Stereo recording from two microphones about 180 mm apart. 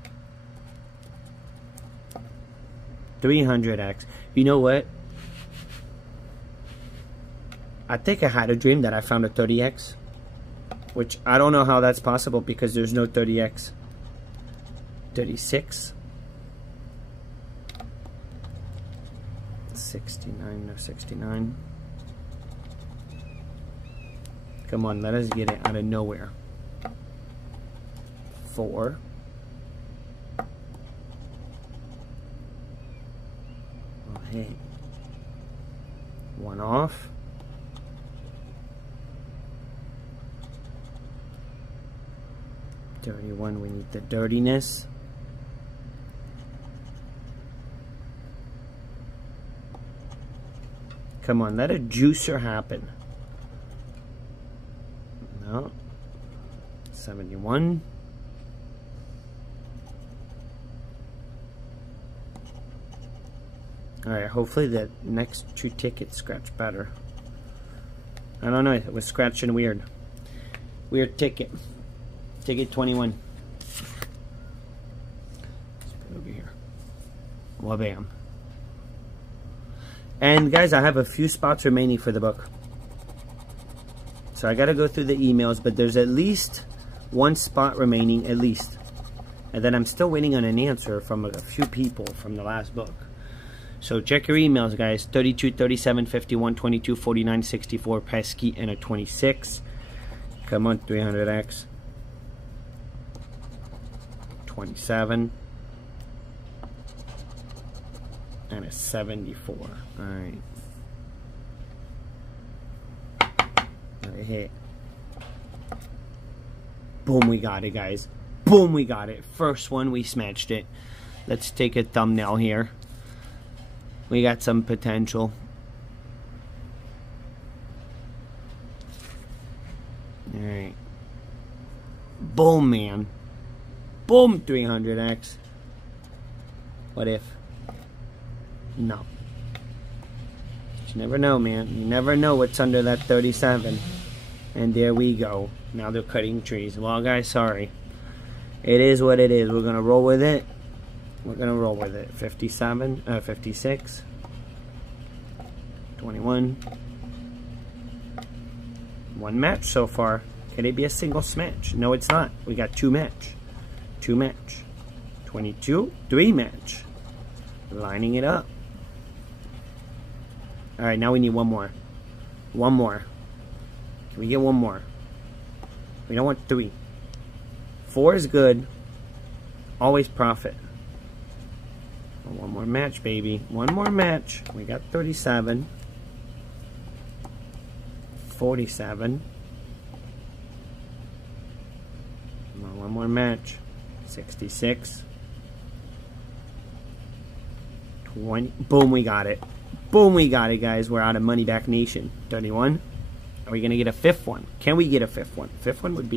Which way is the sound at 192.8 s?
15° right (ahead or behind).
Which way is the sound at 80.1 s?
15° right (ahead or behind).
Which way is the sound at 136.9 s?
25° right (ahead or behind).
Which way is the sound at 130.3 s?
Centre (ahead or behind).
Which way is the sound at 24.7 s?
15° right (ahead or behind).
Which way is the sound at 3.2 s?
15° right (ahead or behind).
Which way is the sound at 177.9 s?
15° right (ahead or behind).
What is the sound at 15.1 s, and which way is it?
Speech, 15° right (ahead or behind).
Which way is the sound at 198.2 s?
15° right (ahead or behind).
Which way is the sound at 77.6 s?
5° left (ahead or behind).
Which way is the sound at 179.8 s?
15° right (ahead or behind).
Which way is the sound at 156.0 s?
15° right (ahead or behind).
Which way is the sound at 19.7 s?
15° right (ahead or behind).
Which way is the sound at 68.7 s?
15° right (ahead or behind).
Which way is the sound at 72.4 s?
20° left (ahead or behind).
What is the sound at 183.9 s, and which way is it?
Speech, 15° right (ahead or behind).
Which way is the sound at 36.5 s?
15° right (ahead or behind).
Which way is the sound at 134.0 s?
5° right (ahead or behind).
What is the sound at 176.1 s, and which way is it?
Speech, 15° right (ahead or behind).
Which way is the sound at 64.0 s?
15° right (ahead or behind).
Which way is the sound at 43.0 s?
15° right (ahead or behind).